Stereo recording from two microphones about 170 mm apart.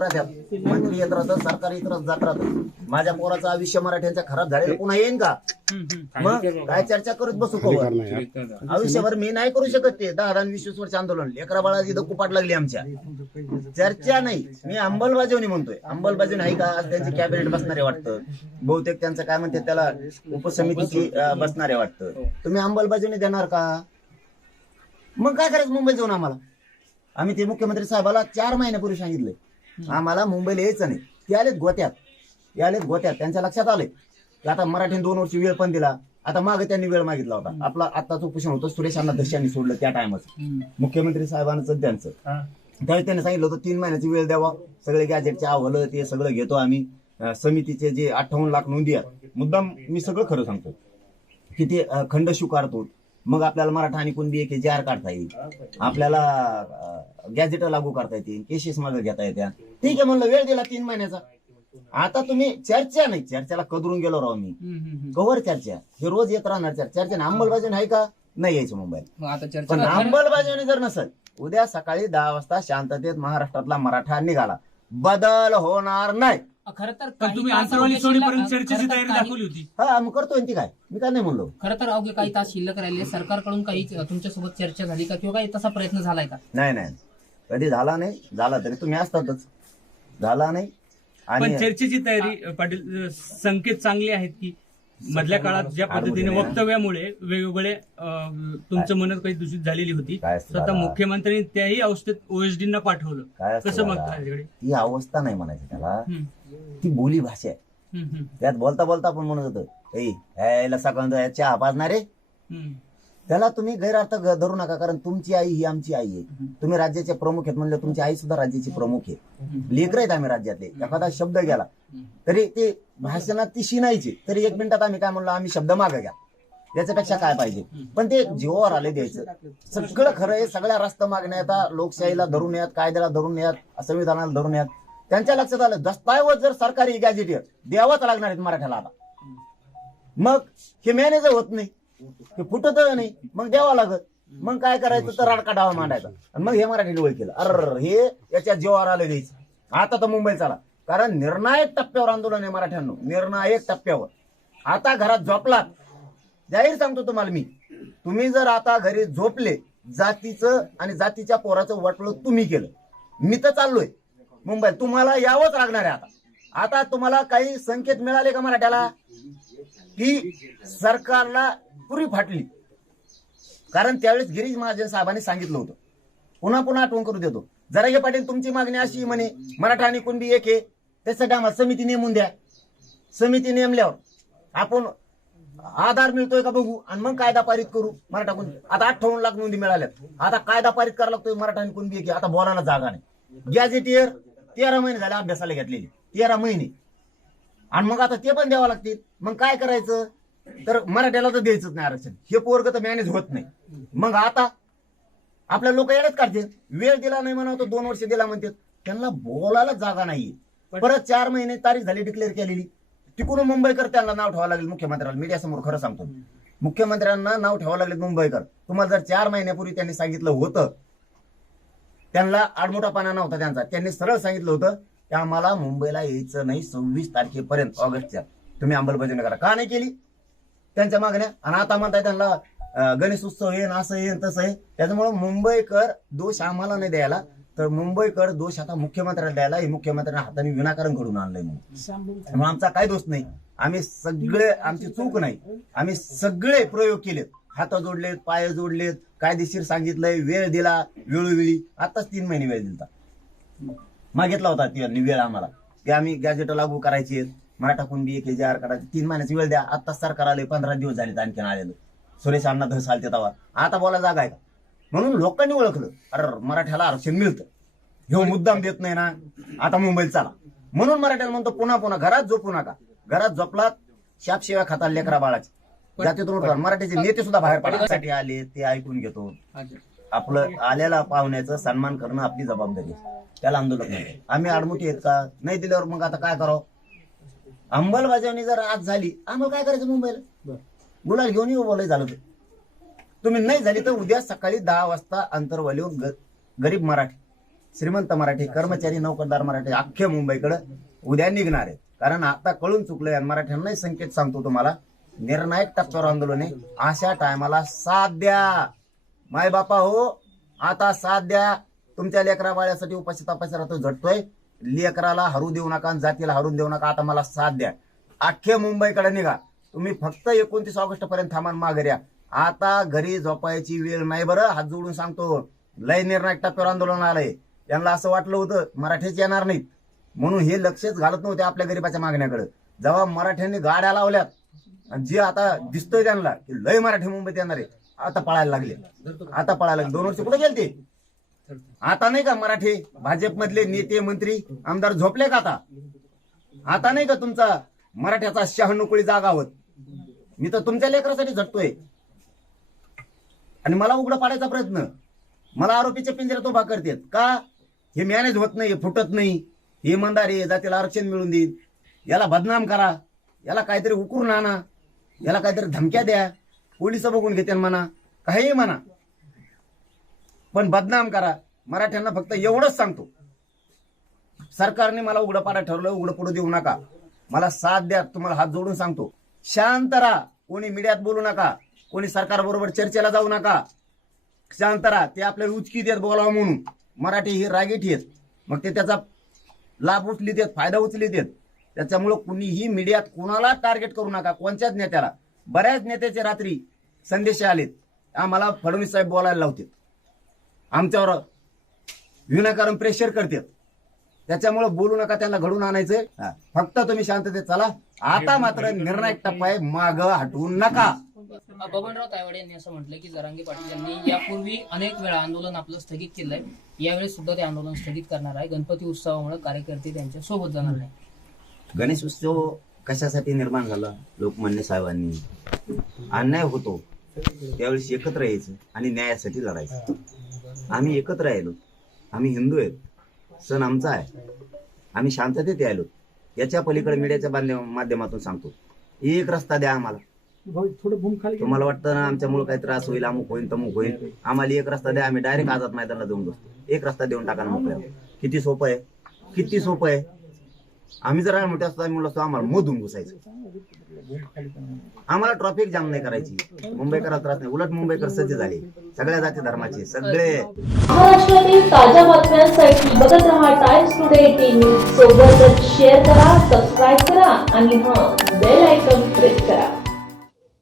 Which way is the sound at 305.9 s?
10° left (ahead or behind).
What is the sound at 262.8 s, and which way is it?
A man's voice, centre (ahead or behind).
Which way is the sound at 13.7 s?
5° left (ahead or behind).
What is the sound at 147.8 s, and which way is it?
Speech, 15° left (ahead or behind).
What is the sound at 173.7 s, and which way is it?
A man's voice, 10° left (ahead or behind).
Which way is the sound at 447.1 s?
5° right (ahead or behind).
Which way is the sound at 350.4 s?
10° left (ahead or behind).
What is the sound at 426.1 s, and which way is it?
Speech, centre (ahead or behind).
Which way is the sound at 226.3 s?
10° left (ahead or behind).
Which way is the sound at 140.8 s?
10° left (ahead or behind).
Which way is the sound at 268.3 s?
10° left (ahead or behind).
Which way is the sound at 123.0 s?
15° right (ahead or behind).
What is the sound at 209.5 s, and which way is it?
A man's voice, 10° left (ahead or behind).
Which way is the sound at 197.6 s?
5° left (ahead or behind).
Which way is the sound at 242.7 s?
10° left (ahead or behind).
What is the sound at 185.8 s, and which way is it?
A man's voice, 10° left (ahead or behind).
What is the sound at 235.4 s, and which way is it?
Speech, 10° left (ahead or behind).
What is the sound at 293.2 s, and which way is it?
Speech, 10° left (ahead or behind).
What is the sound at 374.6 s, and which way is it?
A man's voice, 10° left (ahead or behind).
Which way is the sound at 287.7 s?
5° left (ahead or behind).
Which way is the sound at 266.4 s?
5° left (ahead or behind).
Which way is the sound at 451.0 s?
Centre (ahead or behind).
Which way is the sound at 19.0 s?
10° left (ahead or behind).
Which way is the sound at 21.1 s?
15° left (ahead or behind).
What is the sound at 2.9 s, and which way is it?
A man's voice, 10° left (ahead or behind).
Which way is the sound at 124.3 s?
5° left (ahead or behind).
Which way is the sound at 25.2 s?
5° left (ahead or behind).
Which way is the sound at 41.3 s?
15° left (ahead or behind).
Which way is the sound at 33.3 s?
10° left (ahead or behind).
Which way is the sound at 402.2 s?
10° left (ahead or behind).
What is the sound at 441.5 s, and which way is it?
Speech, centre (ahead or behind).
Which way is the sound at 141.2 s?
10° left (ahead or behind).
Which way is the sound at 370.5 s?
10° left (ahead or behind).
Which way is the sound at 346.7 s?
10° left (ahead or behind).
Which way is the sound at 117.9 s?
10° left (ahead or behind).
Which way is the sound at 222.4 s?
10° left (ahead or behind).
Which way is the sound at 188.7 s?
10° left (ahead or behind).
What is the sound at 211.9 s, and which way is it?
A man's voice, 15° left (ahead or behind).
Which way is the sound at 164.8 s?
10° left (ahead or behind).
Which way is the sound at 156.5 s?
Centre (ahead or behind).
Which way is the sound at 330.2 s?
5° left (ahead or behind).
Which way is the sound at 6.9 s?
10° left (ahead or behind).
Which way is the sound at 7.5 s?
20° right (ahead or behind).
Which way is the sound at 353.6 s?
10° left (ahead or behind).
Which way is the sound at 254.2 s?
10° left (ahead or behind).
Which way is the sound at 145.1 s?
10° left (ahead or behind).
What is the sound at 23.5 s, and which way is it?
Speech, 10° left (ahead or behind).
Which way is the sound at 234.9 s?
10° left (ahead or behind).